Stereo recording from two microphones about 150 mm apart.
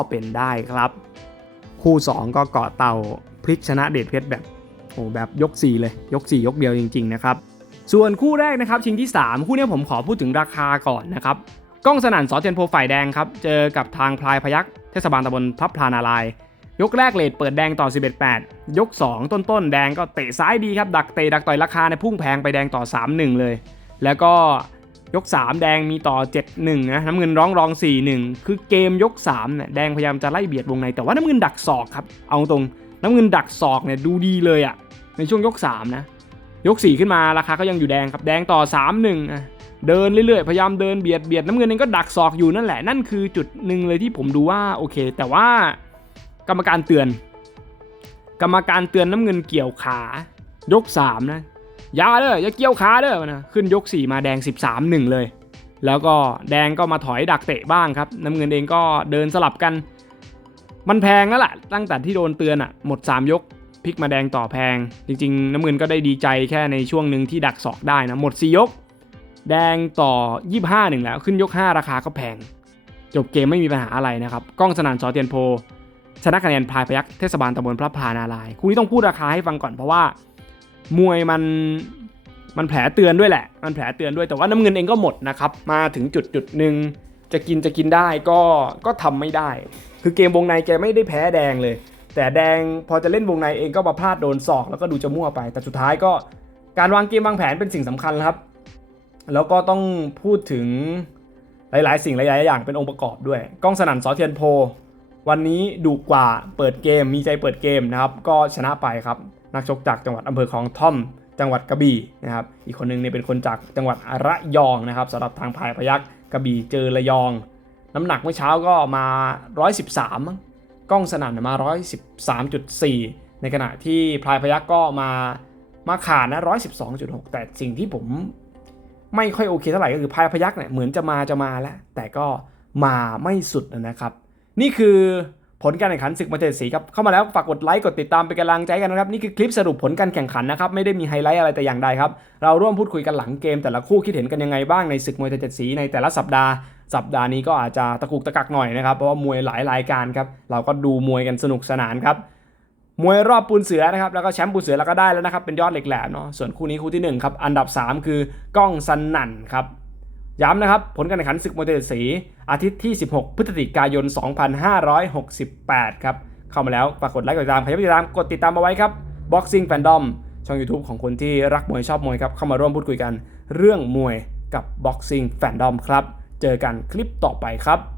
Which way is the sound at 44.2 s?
Centre (ahead or behind).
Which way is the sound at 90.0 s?
20° left (ahead or behind).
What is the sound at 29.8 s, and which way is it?
Speech, 10° left (ahead or behind).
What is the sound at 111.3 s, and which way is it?
Speech, 20° left (ahead or behind).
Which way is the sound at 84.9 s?
20° right (ahead or behind).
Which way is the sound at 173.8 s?
5° left (ahead or behind).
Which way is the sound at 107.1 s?
15° left (ahead or behind).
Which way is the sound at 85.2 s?
Centre (ahead or behind).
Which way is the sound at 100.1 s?
15° left (ahead or behind).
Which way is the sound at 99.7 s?
Centre (ahead or behind).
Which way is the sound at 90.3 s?
10° left (ahead or behind).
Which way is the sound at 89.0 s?
5° right (ahead or behind).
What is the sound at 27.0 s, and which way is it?
Speech, centre (ahead or behind).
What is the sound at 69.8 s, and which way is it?
Speech, 5° left (ahead or behind).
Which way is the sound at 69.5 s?
20° left (ahead or behind).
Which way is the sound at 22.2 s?
5° left (ahead or behind).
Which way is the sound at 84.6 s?
Centre (ahead or behind).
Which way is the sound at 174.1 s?
20° left (ahead or behind).